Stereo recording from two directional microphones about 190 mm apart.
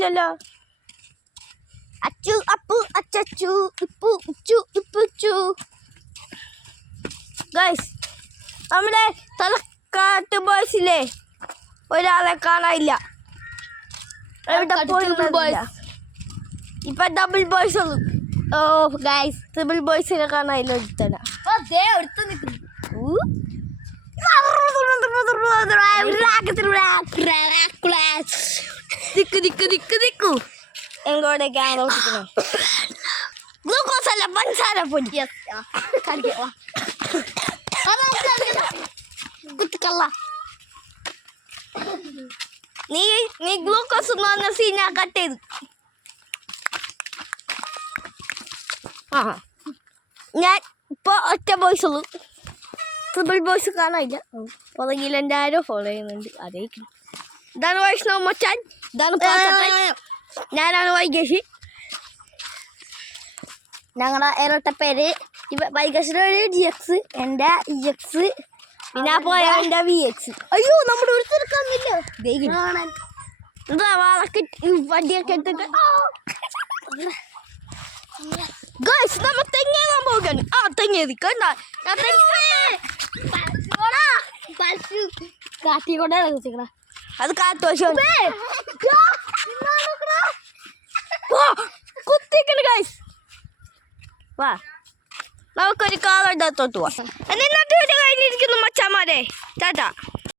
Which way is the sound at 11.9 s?
Centre (ahead or behind).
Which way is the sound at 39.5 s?
50° left (ahead or behind).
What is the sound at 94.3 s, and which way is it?
Speech, 10° right (ahead or behind).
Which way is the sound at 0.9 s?
60° right (ahead or behind).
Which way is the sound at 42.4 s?
Centre (ahead or behind).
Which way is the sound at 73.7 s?
65° right (ahead or behind).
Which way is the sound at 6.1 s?
50° right (ahead or behind).